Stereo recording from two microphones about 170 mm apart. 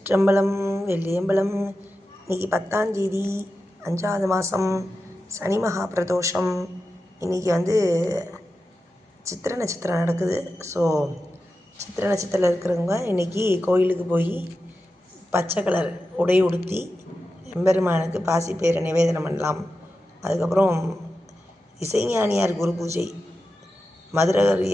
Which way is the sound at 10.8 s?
20° right (ahead or behind).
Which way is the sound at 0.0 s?
15° right (ahead or behind).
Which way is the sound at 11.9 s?
15° right (ahead or behind).